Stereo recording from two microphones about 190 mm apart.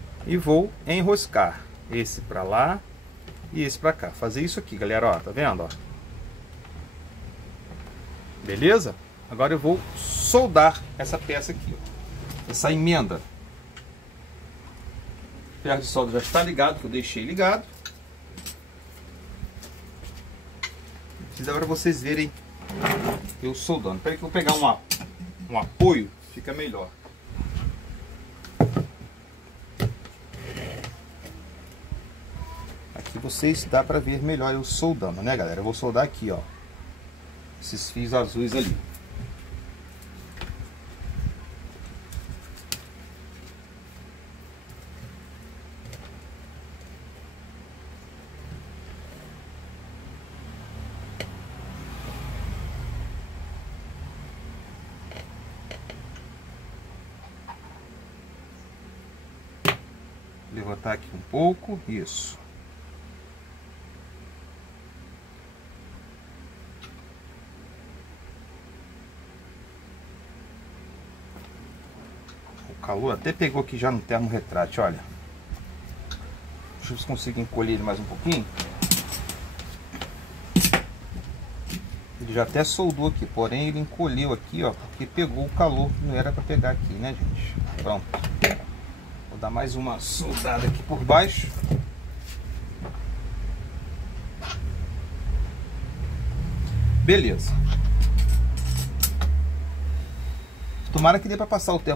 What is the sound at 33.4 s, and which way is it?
Speech, 25° left (ahead or behind).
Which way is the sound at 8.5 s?
5° right (ahead or behind).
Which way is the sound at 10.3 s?
5° right (ahead or behind).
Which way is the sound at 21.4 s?
5° right (ahead or behind).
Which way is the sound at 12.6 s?
5° right (ahead or behind).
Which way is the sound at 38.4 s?
5° left (ahead or behind).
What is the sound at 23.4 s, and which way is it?
Speech, 5° right (ahead or behind).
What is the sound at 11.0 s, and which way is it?
Speech, 5° left (ahead or behind).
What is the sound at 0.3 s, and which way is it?
Speech, 10° right (ahead or behind).